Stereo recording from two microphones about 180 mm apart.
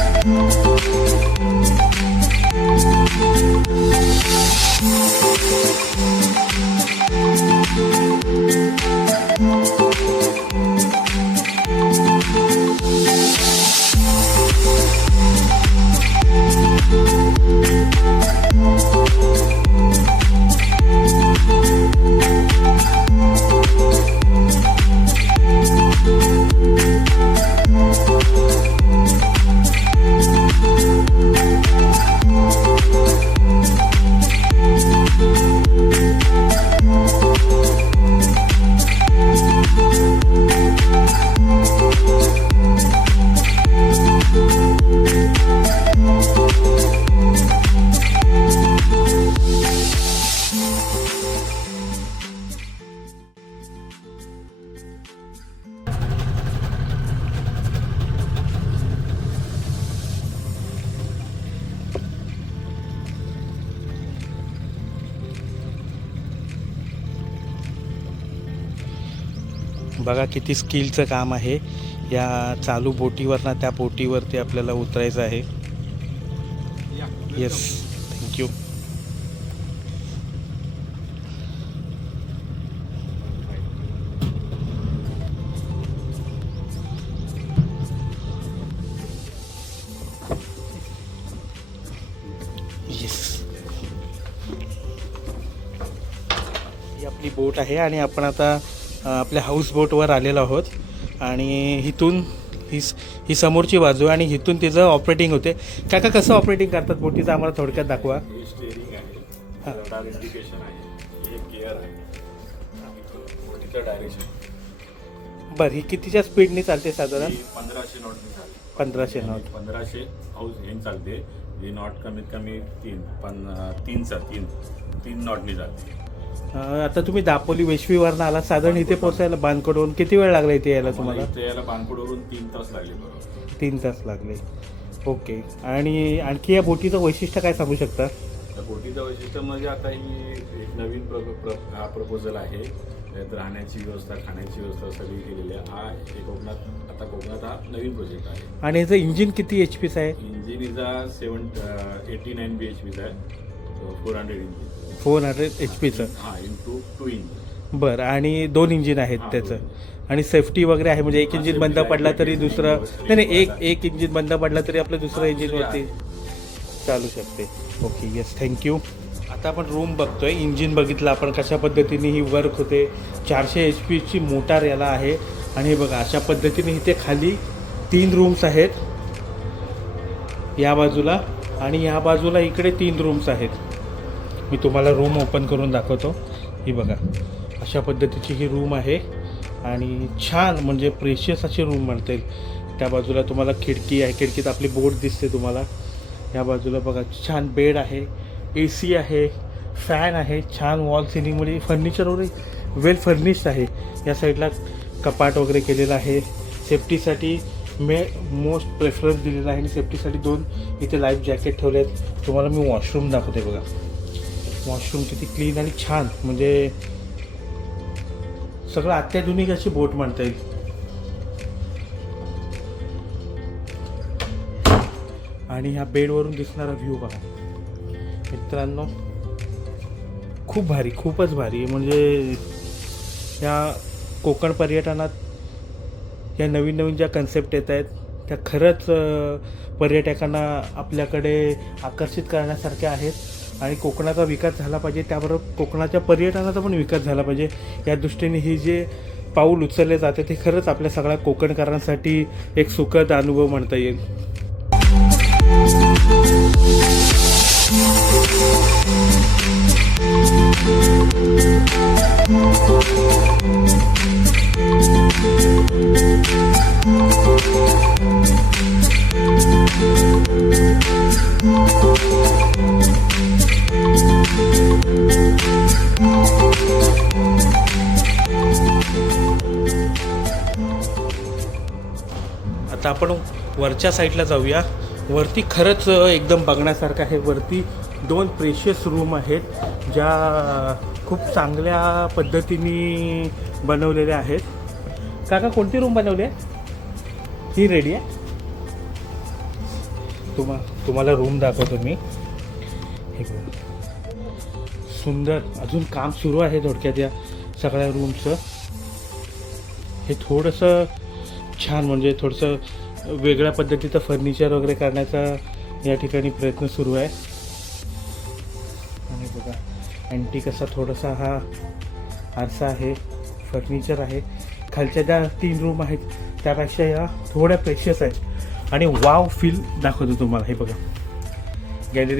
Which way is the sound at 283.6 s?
5° right (ahead or behind).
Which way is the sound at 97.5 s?
15° right (ahead or behind).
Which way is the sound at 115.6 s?
Centre (ahead or behind).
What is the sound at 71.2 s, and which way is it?
Speech, centre (ahead or behind).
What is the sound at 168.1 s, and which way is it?
Speech, centre (ahead or behind).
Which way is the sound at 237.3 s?
10° right (ahead or behind).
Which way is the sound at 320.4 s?
5° left (ahead or behind).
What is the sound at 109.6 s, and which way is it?
Music, centre (ahead or behind).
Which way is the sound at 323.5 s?
5° left (ahead or behind).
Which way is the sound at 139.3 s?
15° left (ahead or behind).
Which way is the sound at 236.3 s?
5° right (ahead or behind).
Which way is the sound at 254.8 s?
Centre (ahead or behind).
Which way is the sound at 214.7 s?
Centre (ahead or behind).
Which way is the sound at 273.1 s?
Centre (ahead or behind).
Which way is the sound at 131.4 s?
25° left (ahead or behind).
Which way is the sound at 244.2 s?
5° right (ahead or behind).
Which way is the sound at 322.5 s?
15° left (ahead or behind).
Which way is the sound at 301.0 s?
5° right (ahead or behind).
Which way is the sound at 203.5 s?
5° left (ahead or behind).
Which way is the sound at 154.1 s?
Centre (ahead or behind).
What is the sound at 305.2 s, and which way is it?
Speech, centre (ahead or behind).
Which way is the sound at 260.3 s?
Centre (ahead or behind).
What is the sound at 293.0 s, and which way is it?
Speech, 5° left (ahead or behind).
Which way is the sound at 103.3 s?
15° right (ahead or behind).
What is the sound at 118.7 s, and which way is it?
Speech, centre (ahead or behind).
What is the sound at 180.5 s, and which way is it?
Speech, centre (ahead or behind).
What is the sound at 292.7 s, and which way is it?
A man's voice, 5° right (ahead or behind).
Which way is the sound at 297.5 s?
15° right (ahead or behind).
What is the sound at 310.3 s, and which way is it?
Speech, centre (ahead or behind).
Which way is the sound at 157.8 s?
5° left (ahead or behind).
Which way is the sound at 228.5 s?
Centre (ahead or behind).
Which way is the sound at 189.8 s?
Centre (ahead or behind).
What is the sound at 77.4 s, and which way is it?
Speech, centre (ahead or behind).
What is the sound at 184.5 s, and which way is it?
Speech, centre (ahead or behind).